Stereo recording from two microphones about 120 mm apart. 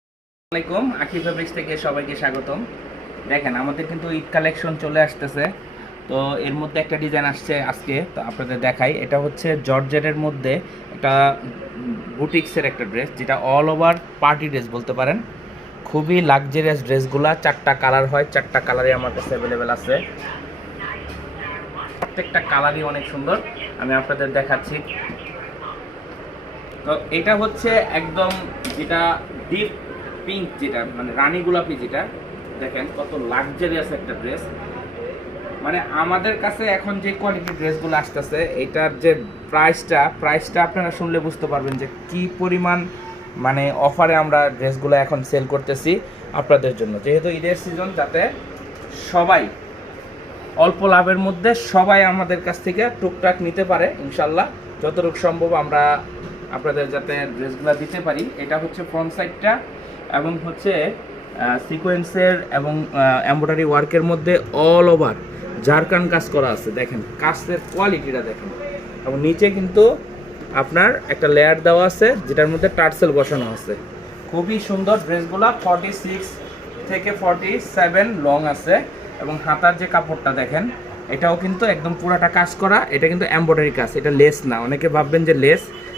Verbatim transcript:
আসসালামু আলাইকুম, আখি ফেব্রিক্স থেকে সবাইকে স্বাগতম। দেখেন আমাদের কিন্তু ঈদ কালেকশন চলে আসতেছে, তো এর মধ্যে একটা ডিজাইন আসছে আজকে, তো আপনাদের দেখাই। এটা হচ্ছে জর্জেটের মধ্যে একটা বুটিক্সের একটা ড্রেস, যেটা অল ওভার পার্টি ড্রেস বলতে পারেন। খুবই লাক্সারিয়াস ড্রেসগুলা, চারটা কালার হয়, চারটা কালারই আমার কাছে অ্যাভেলেবেল আছে। প্রত্যেকটা কালারই অনেক সুন্দর, আমি আপনাদের দেখাচ্ছি। তো এটা হচ্ছে একদম যেটা ডিপ পিঙ্ক, যেটা মানে রানী গোলাপি, যেটা দেখেন কত লাক্সারিয়াস একটা ড্রেস। মানে আমাদের কাছে এখন যে কোয়ালিটির ড্রেসগুলো আসতেছে, এটার যে প্রাইসটা প্রাইসটা আপনারা শুনলে বুঝতে পারবেন যে কি পরিমাণ মানে অফারে আমরা ড্রেসগুলো এখন সেল করতেছি আপনাদের জন্য। যেহেতু ঈদের সিজন, যাতে সবাই অল্প লাভের মধ্যে সবাই আমাদের কাছ থেকে টুকটাক নিতে পারে ইনশাল্লাহ, যতটুকু সম্ভব আমরা আপনাদের যাতে ড্রেসগুলো দিতে পারি। এটা হচ্ছে ফ্রন্ট সাইডটা, এবং হচ্ছে সিকোয়েন্সের এবং এমব্রয়ডারি ওয়ার্কের মধ্যে অল ওভার জারকান কাজ করা আছে। দেখেন কাজের কোয়ালিটিটা দেখেন, এবং নিচে কিন্তু আপনার একটা লেয়ার দেওয়া আছে যেটার মধ্যে টার্সেল বসানো আছে। খুবই সুন্দর ড্রেসগুলো। ফর্টি সিক্স থেকে ফর্টি সেভেন লং আছে, এবং হাতার যে কাপড়টা দেখেন, এটাও কিন্তু একদম পুরাটা কাজ করা। এটা কিন্তু এমব্রয়ডারি কাজ, এটা লেস না। অনেকে ভাববেন যে লেস,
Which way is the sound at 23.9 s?
25° left (ahead or behind).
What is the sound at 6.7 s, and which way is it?
Speech, 40° left (ahead or behind).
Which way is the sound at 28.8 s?
10° left (ahead or behind).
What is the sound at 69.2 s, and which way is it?
Speech, 30° left (ahead or behind).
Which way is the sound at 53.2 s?
15° left (ahead or behind).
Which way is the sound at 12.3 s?
15° left (ahead or behind).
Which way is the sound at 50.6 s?
35° left (ahead or behind).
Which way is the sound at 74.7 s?
10° left (ahead or behind).